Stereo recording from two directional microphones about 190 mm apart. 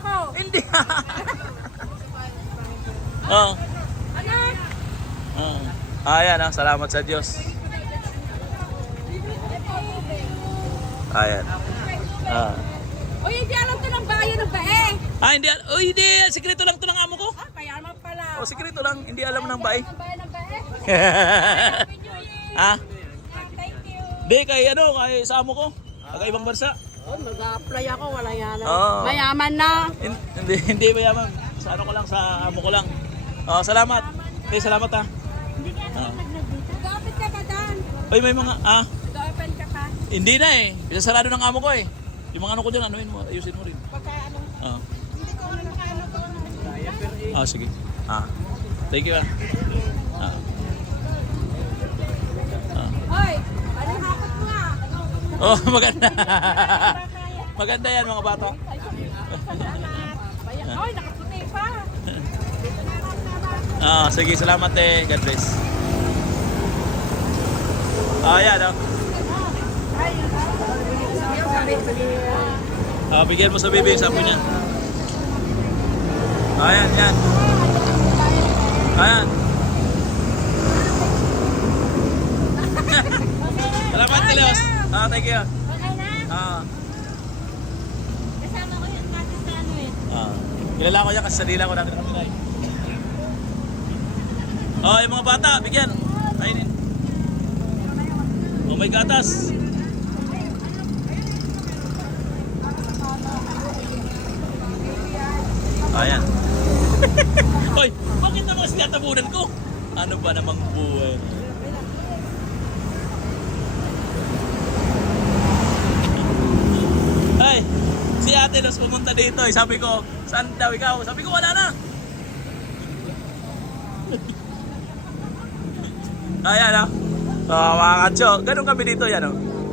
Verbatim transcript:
Oh. Hindi. Oh. Anak. Oh. Ayan, ah, salamat sa Diyos. Ayan. Ah. Uy, hindi alam to ng bayan ng bae. Ah, hindi. Uy, hindi. Sikreto lang to ng amo ko. Ah, kaya naman pala. Oh, sikreto lang. Hindi alam ng bae. Ng bayan ng bae. Ah? Thank you. Di, kay ano, kay sa amo ko. Taga ibang bansa. Oh, mag-apply ako. Wala yan. Oh. Mayaman na. Hindi, hindi mayaman. Sa ano ko lang, sa amo ko lang. Oh, salamat. Di, salamat ha. Hindi ka naman nag-nagdito. Nag-open ka pa dan. Uy, may mga, ah? Nag-open ka pa. Hindi na eh. Pinasarado ng amo ko eh. Yung mga ano ko dyan, anuin mo, ayusin mo rin. Pagka ano? Oo. Hindi ko ano makaano ko. Ah, sige. Ah. Thank you ah. Ah. Ah. Hoy, anong hapot mo ah? Oh, maganda. Maganda yan mga bata. Hoy, nakaputi pa. Ah, sige, salamat eh. God bless. Ah, yan oh. Ah, bigyan mo sa baby yung sapo niya. Ayan, yan. Ayan. Salamat, Tilos. Ah, thank you. Okay na? Ah. Kasama ko yung kasi sa ano eh. Ah. Kilala ko yan kasi sa dila ko natin kami na eh. Oh, yung mga bata, bigyan. Kainin. Oh, may gatas. Ayan. Hoy, bakit naman sinatabunan ko? Ano ba namang buhay? Ay, si Ate Los pumunta dito. Eh. Sabi ko, saan daw ikaw? Sabi ko, wala na. Ayan ah. Oh, mga katso. Ganun kami dito yan oh.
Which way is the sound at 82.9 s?
20° left (ahead or behind).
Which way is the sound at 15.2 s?
30° left (ahead or behind).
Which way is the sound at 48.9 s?
35° left (ahead or behind).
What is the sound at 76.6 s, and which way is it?
Speech, 15° left (ahead or behind).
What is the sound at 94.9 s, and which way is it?
Speech, 25° left (ahead or behind).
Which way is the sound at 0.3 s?
15° left (ahead or behind).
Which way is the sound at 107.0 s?
10° left (ahead or behind).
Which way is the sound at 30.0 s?
15° left (ahead or behind).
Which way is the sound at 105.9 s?
10° left (ahead or behind).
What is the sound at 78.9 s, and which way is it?
Speech, 15° left (ahead or behind).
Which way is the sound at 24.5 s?
45° left (ahead or behind).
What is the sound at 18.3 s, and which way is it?
Speech, 15° left (ahead or behind).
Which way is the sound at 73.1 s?
40° left (ahead or behind).